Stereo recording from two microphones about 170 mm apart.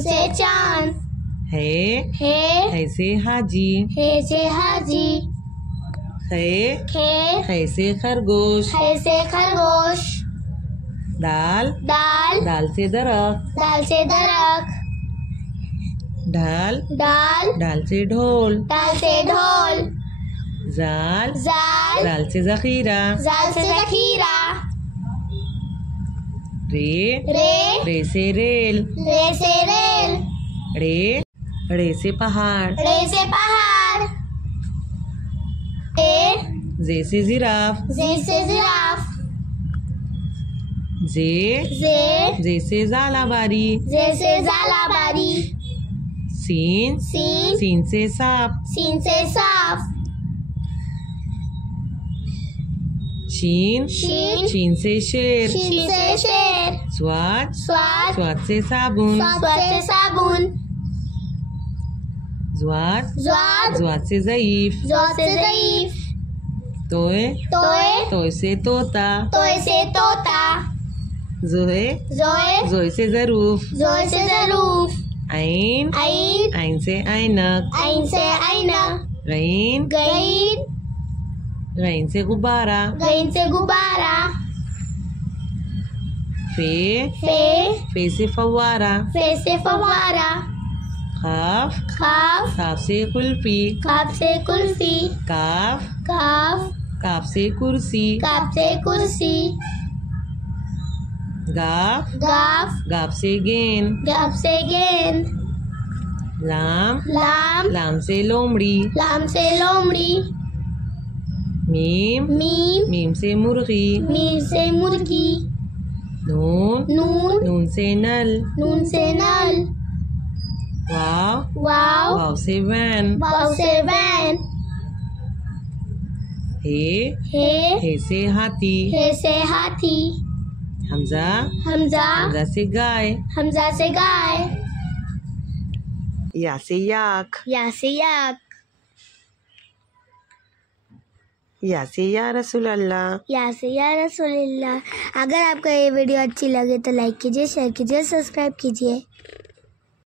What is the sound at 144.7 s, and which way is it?
A woman's voice, 50° right (ahead or behind).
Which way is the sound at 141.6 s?
25° right (ahead or behind).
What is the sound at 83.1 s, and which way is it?
A woman's voice, 20° left (ahead or behind).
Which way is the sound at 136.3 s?
25° right (ahead or behind).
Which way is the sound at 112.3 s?
20° left (ahead or behind).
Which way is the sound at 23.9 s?
20° left (ahead or behind).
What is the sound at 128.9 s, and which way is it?
Child singing, 20° left (ahead or behind).